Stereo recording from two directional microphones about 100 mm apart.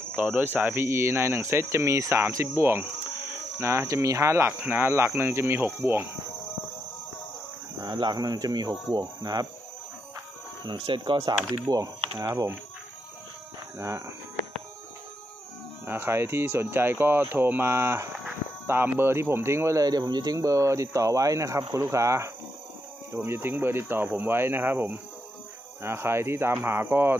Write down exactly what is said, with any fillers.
ต่อด้วยสาย พี อี ในหนึ่งเซตจะมีสามสิบบ่วงนะจะมีห้าหลักนะหลักหนึ่งจะมีหกบ่วงนะหลักหนึ่งจะมีหกบ่วงนะครับหนึ่งเซตก็สามสิบบ่วงนะครับผมนะนะใครที่สนใจก็โทรมาตามเบอร์ที่ผมทิ้งไว้เลยเดี๋ยวผมจะทิ้งเบอร์ติดต่อไว้นะครับคุณลูกค้าเดี๋ยวผมจะทิ้งเบอร์ติดต่อผมไว้นะครับผมนะใครที่ตามหาก็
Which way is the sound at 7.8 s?
50° right (ahead or behind).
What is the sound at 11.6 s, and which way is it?
Speech, 35° right (ahead or behind).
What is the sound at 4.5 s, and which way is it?
Speech, 20° right (ahead or behind).